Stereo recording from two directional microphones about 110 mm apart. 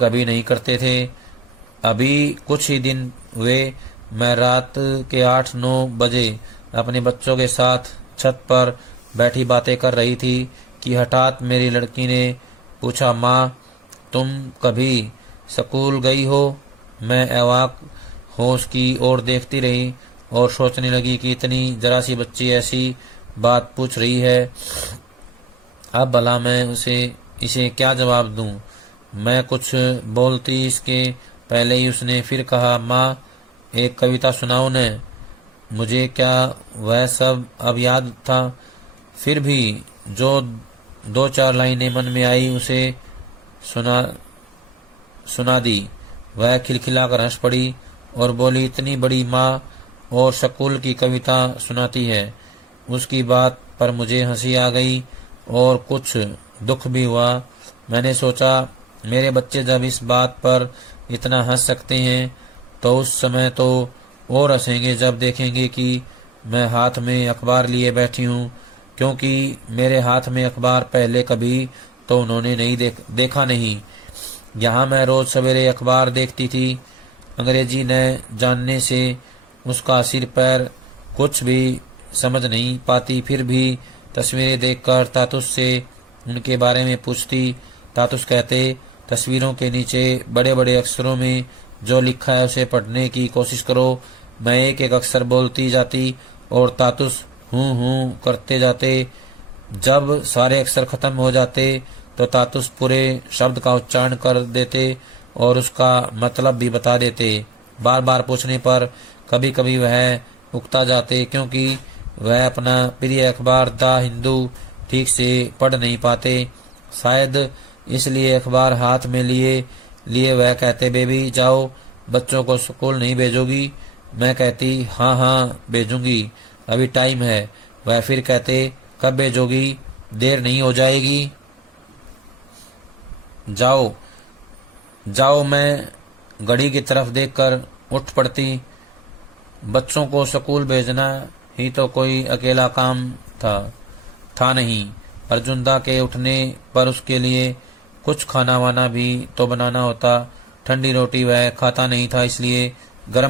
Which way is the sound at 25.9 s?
40° right (ahead or behind).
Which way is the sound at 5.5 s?
30° right (ahead or behind).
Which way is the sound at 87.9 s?
45° right (ahead or behind).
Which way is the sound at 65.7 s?
40° right (ahead or behind).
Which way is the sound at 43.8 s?
40° right (ahead or behind).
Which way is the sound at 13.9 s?
30° right (ahead or behind).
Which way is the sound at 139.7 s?
30° right (ahead or behind).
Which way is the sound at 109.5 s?
45° right (ahead or behind).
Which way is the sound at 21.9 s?
40° right (ahead or behind).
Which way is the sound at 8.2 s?
35° right (ahead or behind).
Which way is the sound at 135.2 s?
30° right (ahead or behind).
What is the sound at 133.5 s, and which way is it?
A man's voice, 35° right (ahead or behind).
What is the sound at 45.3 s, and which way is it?
Speech, 35° right (ahead or behind).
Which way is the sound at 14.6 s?
35° right (ahead or behind).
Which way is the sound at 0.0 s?
40° right (ahead or behind).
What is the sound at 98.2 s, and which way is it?
Speech, 45° right (ahead or behind).